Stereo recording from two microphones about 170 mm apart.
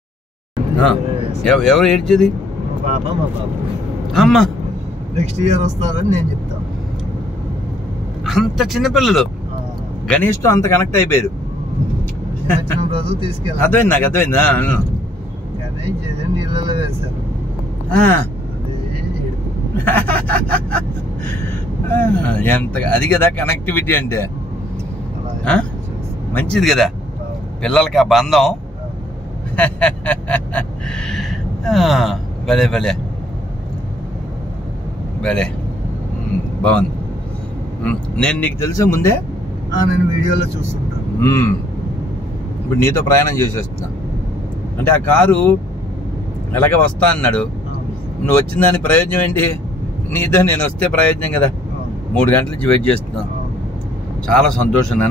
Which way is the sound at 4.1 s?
Centre (ahead or behind).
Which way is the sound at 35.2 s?
5° left (ahead or behind).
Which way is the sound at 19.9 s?
10° left (ahead or behind).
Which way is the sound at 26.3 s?
5° left (ahead or behind).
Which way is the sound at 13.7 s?
10° left (ahead or behind).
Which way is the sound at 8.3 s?
Centre (ahead or behind).